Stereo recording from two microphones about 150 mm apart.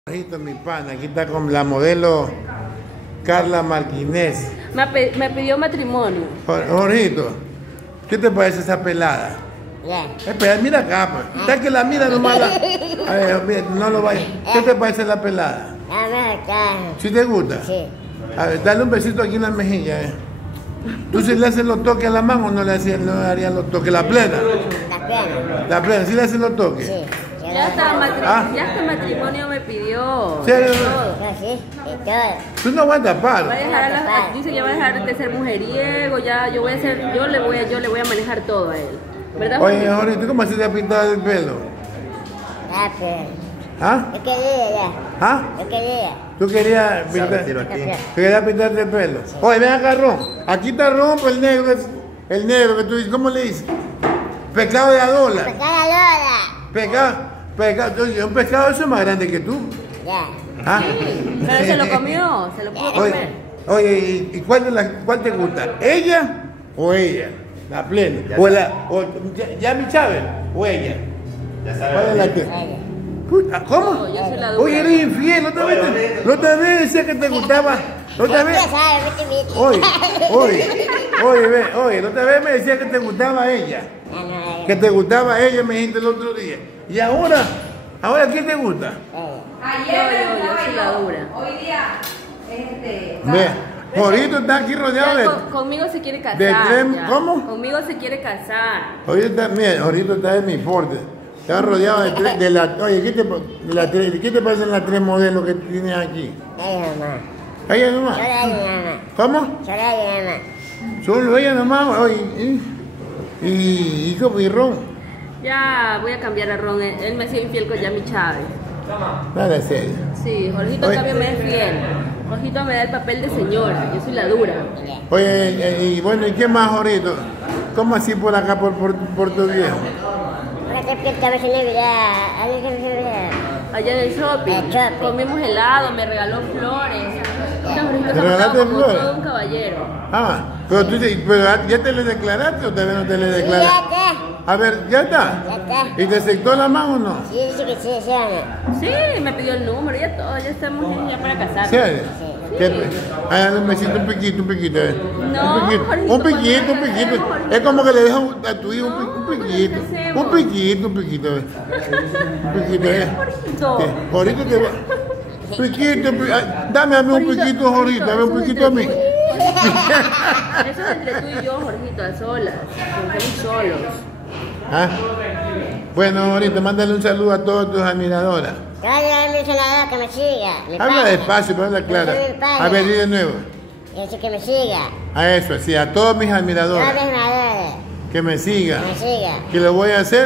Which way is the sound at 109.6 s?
25° left (ahead or behind).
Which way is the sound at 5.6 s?
30° left (ahead or behind).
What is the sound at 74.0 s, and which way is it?
A woman's voice, 25° right (ahead or behind).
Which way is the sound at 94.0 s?
5° left (ahead or behind).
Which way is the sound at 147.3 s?
35° left (ahead or behind).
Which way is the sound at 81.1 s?
10° right (ahead or behind).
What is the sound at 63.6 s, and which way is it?
A man's voice, 5° left (ahead or behind).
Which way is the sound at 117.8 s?
10° left (ahead or behind).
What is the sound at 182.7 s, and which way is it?
Speech, 10° left (ahead or behind).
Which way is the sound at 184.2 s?
30° left (ahead or behind).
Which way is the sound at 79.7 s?
25° left (ahead or behind).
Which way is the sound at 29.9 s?
5° left (ahead or behind).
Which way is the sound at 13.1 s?
15° left (ahead or behind).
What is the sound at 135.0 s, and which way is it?
A woman's voice, 25° right (ahead or behind).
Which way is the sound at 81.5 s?
10° left (ahead or behind).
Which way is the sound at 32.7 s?
Centre (ahead or behind).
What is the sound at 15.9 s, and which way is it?
Speech, 35° left (ahead or behind).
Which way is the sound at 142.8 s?
5° left (ahead or behind).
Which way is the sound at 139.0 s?
30° left (ahead or behind).